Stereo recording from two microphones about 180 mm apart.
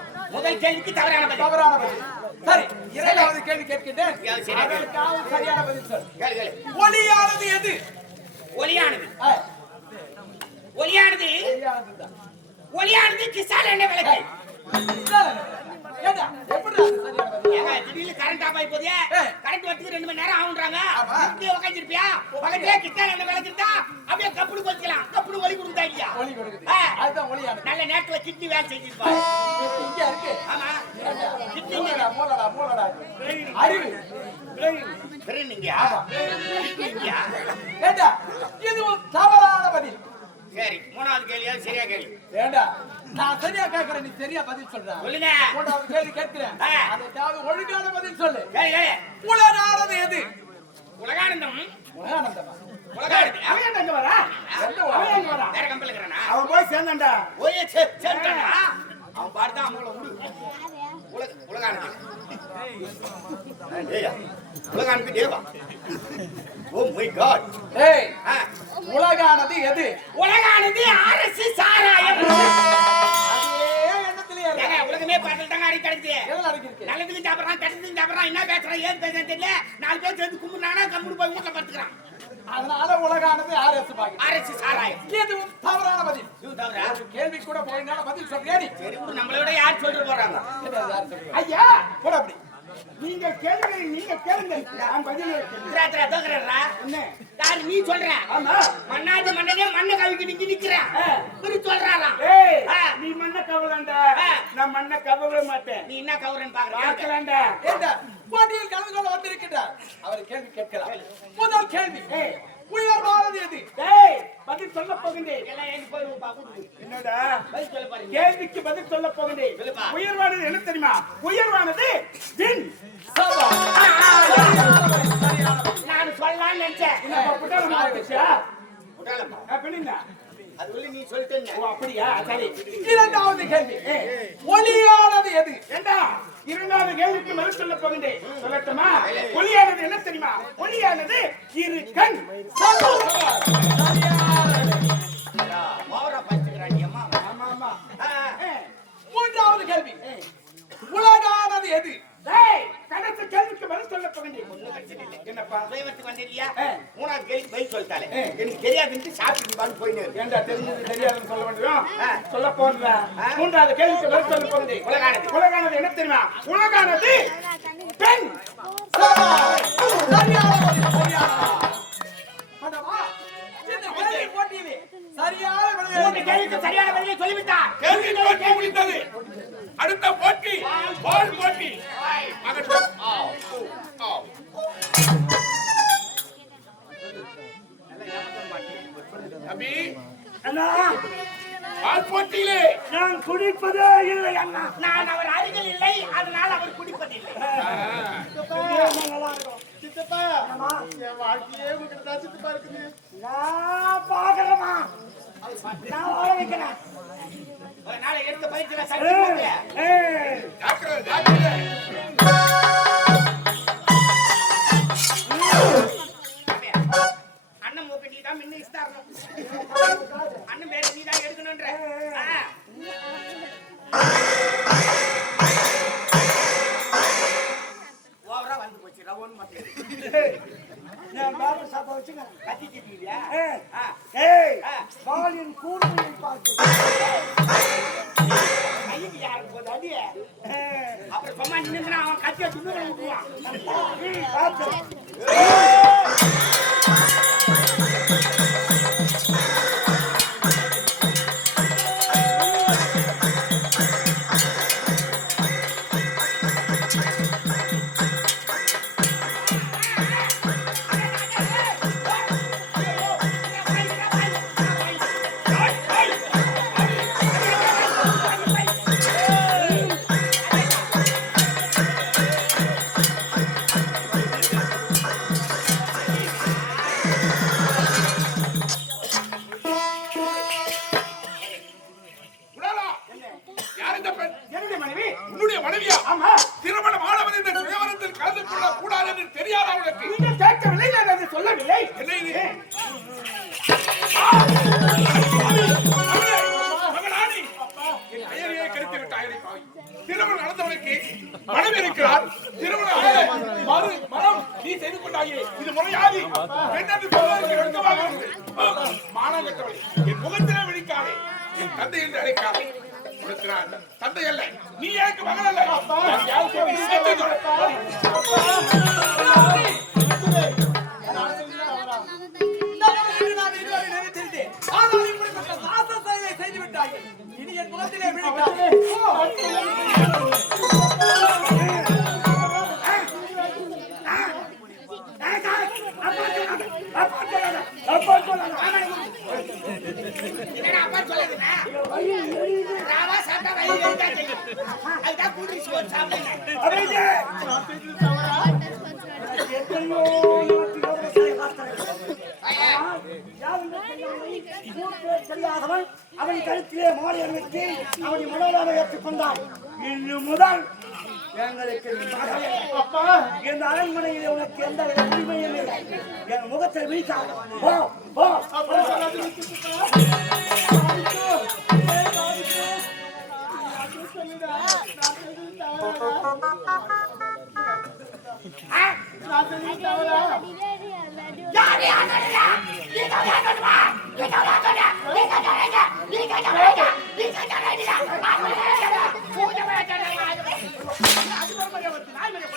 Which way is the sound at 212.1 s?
10° left (ahead or behind).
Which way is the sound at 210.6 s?
Centre (ahead or behind).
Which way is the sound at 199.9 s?
15° left (ahead or behind).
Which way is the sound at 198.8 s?
40° left (ahead or behind).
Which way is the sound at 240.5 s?
15° left (ahead or behind).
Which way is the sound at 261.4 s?
15° left (ahead or behind).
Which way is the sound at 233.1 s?
15° left (ahead or behind).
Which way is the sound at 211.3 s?
Centre (ahead or behind).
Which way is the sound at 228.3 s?
10° left (ahead or behind).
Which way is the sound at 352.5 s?
25° left (ahead or behind).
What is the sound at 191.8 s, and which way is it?
A man's voice, centre (ahead or behind).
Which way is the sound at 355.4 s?
15° left (ahead or behind).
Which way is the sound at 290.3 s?
15° right (ahead or behind).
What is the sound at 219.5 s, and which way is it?
Honk, 5° left (ahead or behind).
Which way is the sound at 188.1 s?
Centre (ahead or behind).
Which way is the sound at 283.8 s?
Centre (ahead or behind).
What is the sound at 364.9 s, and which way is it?
A man's voice, 10° left (ahead or behind).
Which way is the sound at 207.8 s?
20° left (ahead or behind).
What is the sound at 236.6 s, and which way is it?
Speech, 5° left (ahead or behind).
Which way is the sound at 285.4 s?
Centre (ahead or behind).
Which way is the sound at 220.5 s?
15° left (ahead or behind).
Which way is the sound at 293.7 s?
10° left (ahead or behind).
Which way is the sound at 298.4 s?
5° right (ahead or behind).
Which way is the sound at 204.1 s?
10° left (ahead or behind).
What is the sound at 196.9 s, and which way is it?
Chatter, 15° left (ahead or behind).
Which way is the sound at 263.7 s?
15° left (ahead or behind).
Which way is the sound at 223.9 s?
5° left (ahead or behind).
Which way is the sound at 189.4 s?
Centre (ahead or behind).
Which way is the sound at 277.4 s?
Centre (ahead or behind).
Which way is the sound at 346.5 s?
10° left (ahead or behind).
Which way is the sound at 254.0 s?
5° left (ahead or behind).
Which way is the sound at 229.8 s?
45° right (ahead or behind).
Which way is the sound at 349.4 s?
20° left (ahead or behind).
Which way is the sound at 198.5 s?
20° left (ahead or behind).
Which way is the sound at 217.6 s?
15° left (ahead or behind).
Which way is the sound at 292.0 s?
Centre (ahead or behind).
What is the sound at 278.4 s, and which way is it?
Music, 10° left (ahead or behind).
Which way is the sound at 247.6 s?
10° left (ahead or behind).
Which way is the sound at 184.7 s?
10° left (ahead or behind).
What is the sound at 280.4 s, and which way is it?
Music, 45° left (ahead or behind).